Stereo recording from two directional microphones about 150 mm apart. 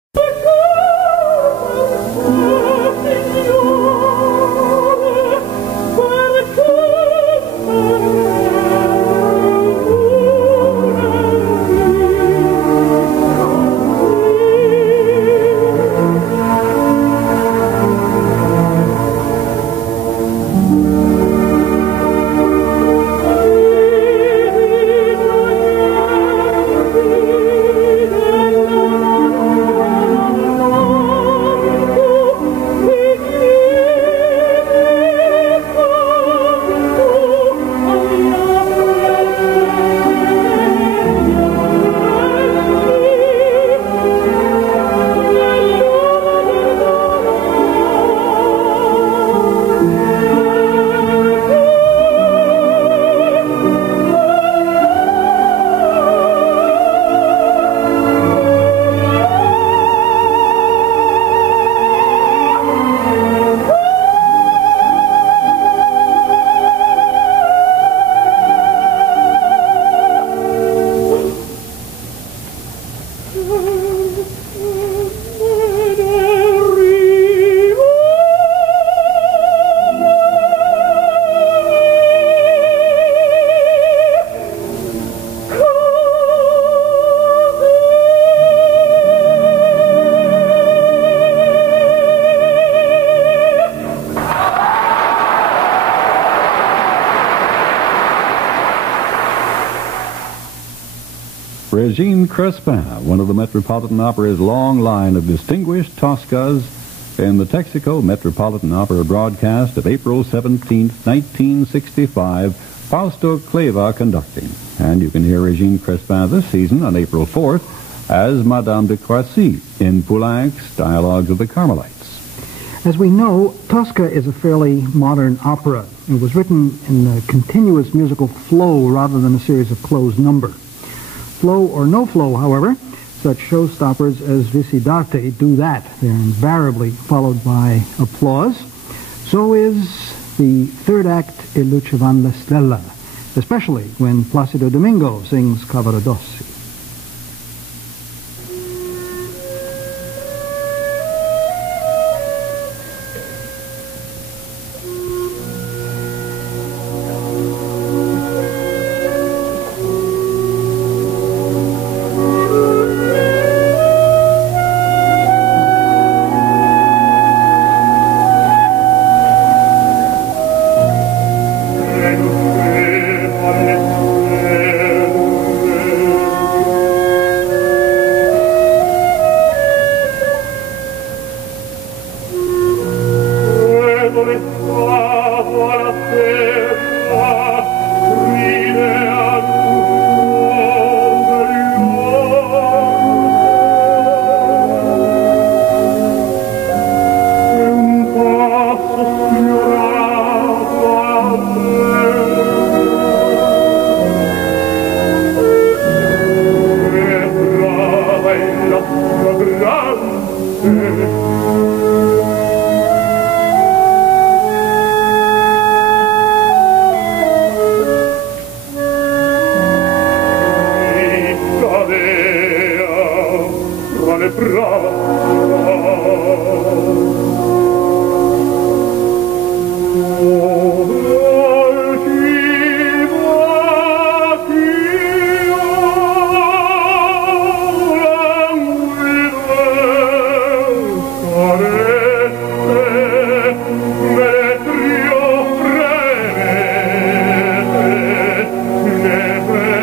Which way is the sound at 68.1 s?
30° left (ahead or behind).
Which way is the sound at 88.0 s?
25° left (ahead or behind).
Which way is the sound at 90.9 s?
25° left (ahead or behind).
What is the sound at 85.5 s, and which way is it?
Music, 30° left (ahead or behind).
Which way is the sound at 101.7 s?
25° left (ahead or behind).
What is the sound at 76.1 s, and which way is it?
Music, 30° left (ahead or behind).